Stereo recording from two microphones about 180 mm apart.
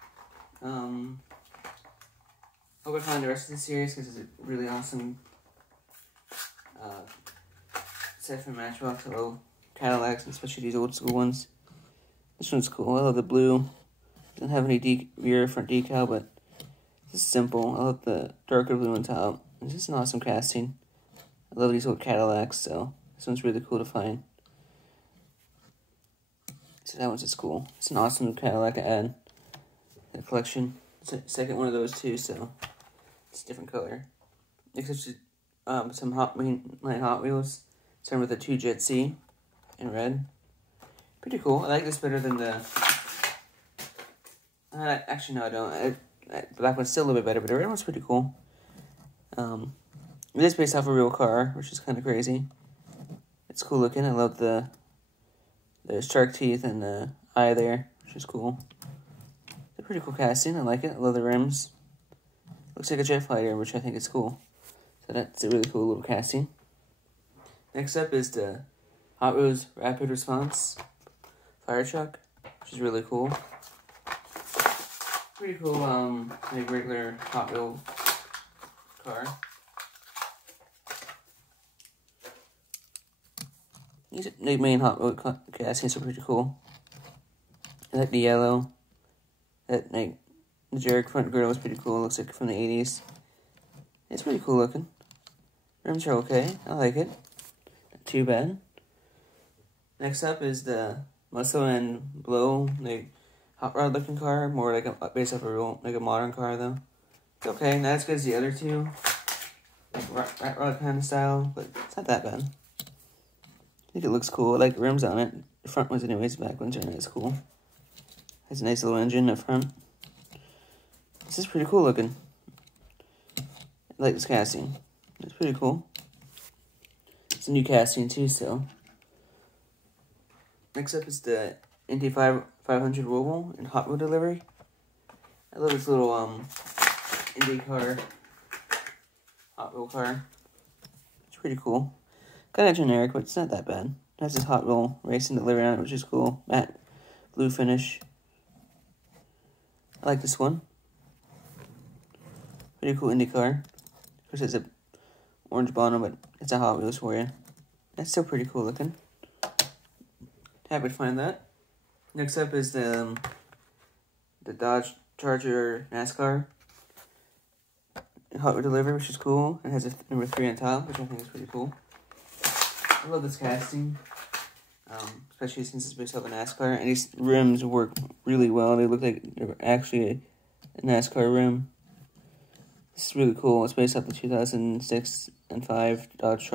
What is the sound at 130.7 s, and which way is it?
Speech, 25° right (ahead or behind).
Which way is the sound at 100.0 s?
25° right (ahead or behind).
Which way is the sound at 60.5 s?
40° right (ahead or behind).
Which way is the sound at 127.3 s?
35° left (ahead or behind).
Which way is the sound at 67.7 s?
25° right (ahead or behind).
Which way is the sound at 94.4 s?
35° right (ahead or behind).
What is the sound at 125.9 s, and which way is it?
Shuffling cards, 20° left (ahead or behind).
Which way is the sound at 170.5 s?
5° right (ahead or behind).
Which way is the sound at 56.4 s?
40° right (ahead or behind).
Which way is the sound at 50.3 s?
40° right (ahead or behind).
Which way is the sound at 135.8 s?
Centre (ahead or behind).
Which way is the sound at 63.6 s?
20° right (ahead or behind).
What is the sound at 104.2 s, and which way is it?
Speech, 35° right (ahead or behind).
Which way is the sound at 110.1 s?
15° left (ahead or behind).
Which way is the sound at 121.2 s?
15° right (ahead or behind).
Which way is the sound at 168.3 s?
40° right (ahead or behind).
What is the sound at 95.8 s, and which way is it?
Speech, 35° right (ahead or behind).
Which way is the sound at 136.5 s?
10° left (ahead or behind).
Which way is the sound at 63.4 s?
40° right (ahead or behind).